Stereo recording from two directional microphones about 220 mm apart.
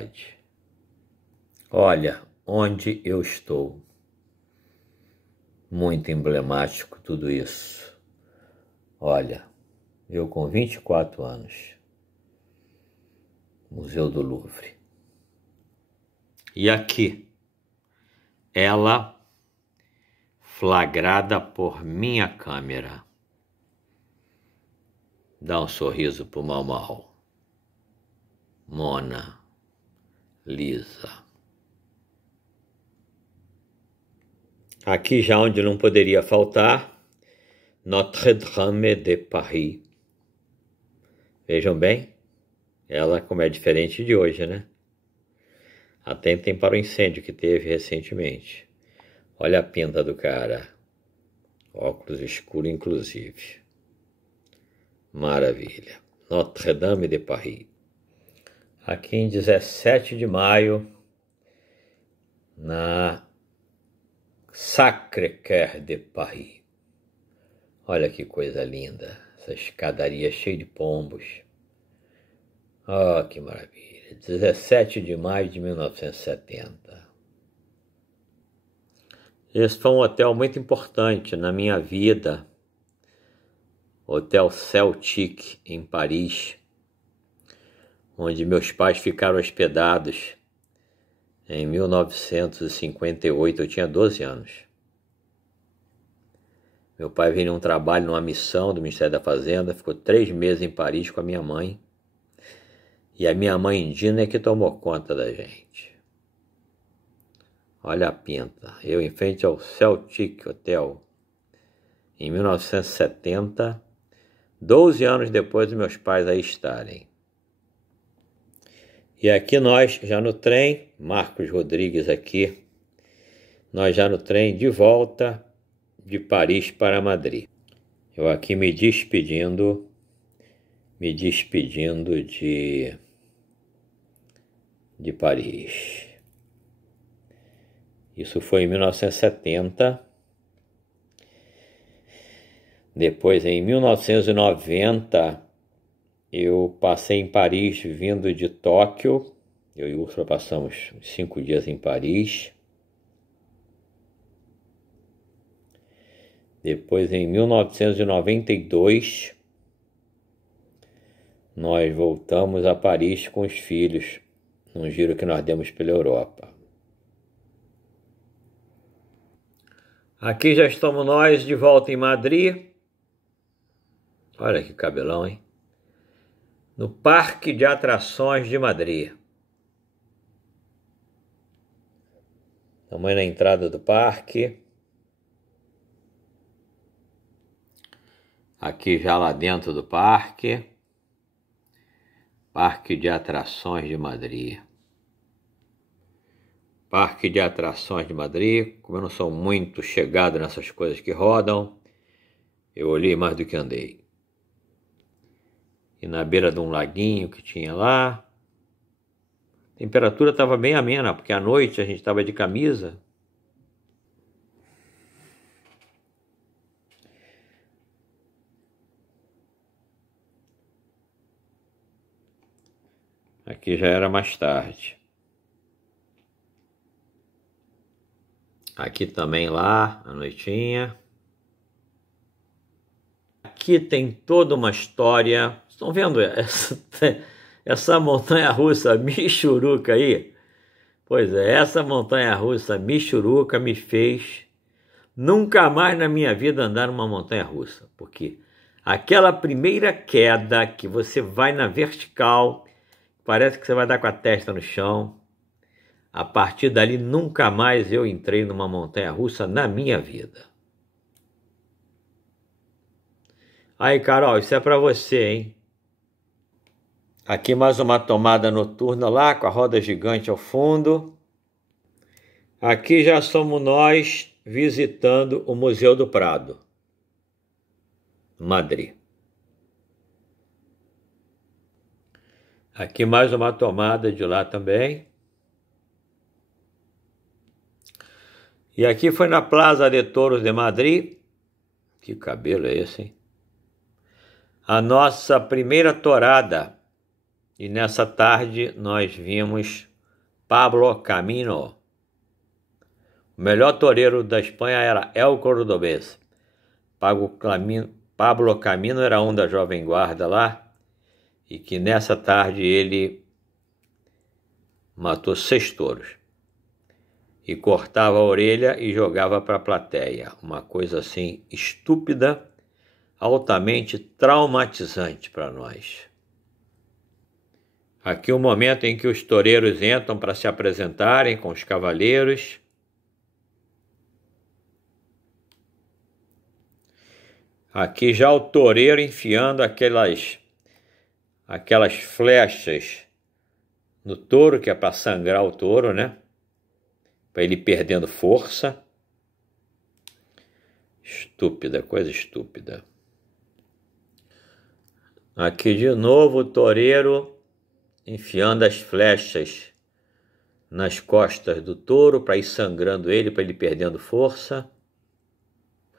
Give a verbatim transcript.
Olha onde eu estou. Muito emblemático tudo isso. Olha, eu com vinte e quatro anos, Museu do Louvre. E aqui, ela flagrada por minha câmera. Dá um sorriso pro Mau Mau. Mona Lisa. Aqui já onde não poderia faltar, Notre-Dame de Paris. Vejam bem, ela como é diferente de hoje, né? Atentem para o incêndio que teve recentemente. Olha a pinta do cara. Óculos escuro inclusive. Maravilha. Notre-Dame de Paris. Aqui em dezessete de maio, na Sacré-Cœur de Paris. Olha que coisa linda, essa escadaria cheia de pombos. Oh, que maravilha. dezessete de maio de mil novecentos e setenta. Esse foi um hotel muito importante na minha vida. Hotel Celtic, em Paris, onde meus pais ficaram hospedados em mil novecentos e cinquenta e oito, eu tinha doze anos. Meu pai veio num trabalho, numa missão do Ministério da Fazenda, ficou três meses em Paris com a minha mãe. E a minha mãe indígena é que tomou conta da gente. Olha a pinta. Eu em frente ao Celtic Hotel. Em mil novecentos e setenta, doze anos depois dos meus pais aí estarem. E aqui nós, já no trem, Marcos Rodrigues aqui, nós já no trem de volta de Paris para Madrid. Eu aqui me despedindo, me despedindo de, de Paris. Isso foi em mil novecentos e setenta. Depois, em mil novecentos e noventa, eu passei em Paris vindo de Tóquio. Eu e Úrsula passamos cinco dias em Paris. Depois, em mil novecentos e noventa e dois, nós voltamos a Paris com os filhos, num giro que nós demos pela Europa. Aqui já estamos nós de volta em Madrid. Olha que cabelão, hein? No Parque de Atrações de Madrid. Estamos aí na entrada do parque. Aqui já lá dentro do parque. Parque de Atrações de Madrid. Parque de Atrações de Madrid, como eu não sou muito chegado nessas coisas que rodam, eu olhei mais do que andei. E na beira de um laguinho que tinha lá, a temperatura estava bem amena, porque à noite a gente estava de camisa. Aqui já era mais tarde. Aqui também lá, à noitinha. Aqui tem toda uma história. Estão vendo essa, essa montanha-russa Michuruca aí? Pois é, essa montanha-russa Michuruca me fez nunca mais na minha vida andar numa montanha-russa. Porque aquela primeira queda que você vai na vertical, parece que você vai dar com a testa no chão. A partir dali, nunca mais eu entrei numa montanha-russa na minha vida. Aí, Carol, isso é pra você, hein? Aqui mais uma tomada noturna lá, com a roda gigante ao fundo. Aqui já somos nós visitando o Museu do Prado, Madrid. Aqui mais uma tomada de lá também. E aqui foi na Plaza de Toros de Madrid. Que cabelo é esse, hein? A nossa primeira torada. E nessa tarde nós vimos Pablo Camino. O melhor toureiro da Espanha era El Cordobés. Pablo Camino era um da Jovem Guarda lá. E que nessa tarde ele matou seis touros. E cortava a orelha e jogava para a plateia. Uma coisa assim estúpida, altamente traumatizante para nós. Aqui o momento em que os toureiros entram para se apresentarem com os cavaleiros. Aqui já o toureiro enfiando aquelas, aquelas flechas no touro, que é para sangrar o touro, né? Para ele perdendo força. Estúpida, coisa estúpida. Aqui de novo o toureiro enfiando as flechas nas costas do touro para ir sangrando ele, para ele perdendo força.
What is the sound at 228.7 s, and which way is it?
Speech, centre (ahead or behind).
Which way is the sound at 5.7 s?
10° left (ahead or behind).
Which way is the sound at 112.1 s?
10° left (ahead or behind).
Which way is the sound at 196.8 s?
Centre (ahead or behind).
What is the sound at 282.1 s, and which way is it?
Speech, 5° left (ahead or behind).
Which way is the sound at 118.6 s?
5° left (ahead or behind).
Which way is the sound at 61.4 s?
5° left (ahead or behind).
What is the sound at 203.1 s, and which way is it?
Speech, 5° left (ahead or behind).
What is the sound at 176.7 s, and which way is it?
Speech, 5° left (ahead or behind).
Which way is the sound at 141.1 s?
5° left (ahead or behind).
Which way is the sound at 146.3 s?
5° left (ahead or behind).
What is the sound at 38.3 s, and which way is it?
Speech, 35° right (ahead or behind).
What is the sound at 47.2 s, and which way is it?
Speech, 5° left (ahead or behind).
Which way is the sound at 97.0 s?
10° left (ahead or behind).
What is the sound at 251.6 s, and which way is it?
Speech, 5° left (ahead or behind).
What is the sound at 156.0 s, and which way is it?
Speech, 5° left (ahead or behind).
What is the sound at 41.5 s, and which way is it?
Speech, 5° left (ahead or behind).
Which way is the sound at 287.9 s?
5° left (ahead or behind).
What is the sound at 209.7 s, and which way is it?
Speech, 5° left (ahead or behind).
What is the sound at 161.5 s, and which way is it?
Speech, 5° left (ahead or behind).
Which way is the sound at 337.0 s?
10° left (ahead or behind).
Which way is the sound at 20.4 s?
5° left (ahead or behind).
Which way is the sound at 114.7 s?
10° left (ahead or behind).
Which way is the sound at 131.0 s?
5° left (ahead or behind).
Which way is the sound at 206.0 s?
5° left (ahead or behind).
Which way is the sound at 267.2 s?
Centre (ahead or behind).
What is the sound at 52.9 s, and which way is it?
Speech, 40° right (ahead or behind).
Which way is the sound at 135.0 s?
5° left (ahead or behind).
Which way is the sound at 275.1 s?
Centre (ahead or behind).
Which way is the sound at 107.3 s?
10° left (ahead or behind).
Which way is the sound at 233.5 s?
5° left (ahead or behind).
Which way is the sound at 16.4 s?
5° left (ahead or behind).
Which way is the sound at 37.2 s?
35° right (ahead or behind).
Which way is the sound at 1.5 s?
10° left (ahead or behind).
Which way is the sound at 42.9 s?
5° left (ahead or behind).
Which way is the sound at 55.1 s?
5° left (ahead or behind).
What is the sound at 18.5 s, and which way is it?
Speech, 5° left (ahead or behind).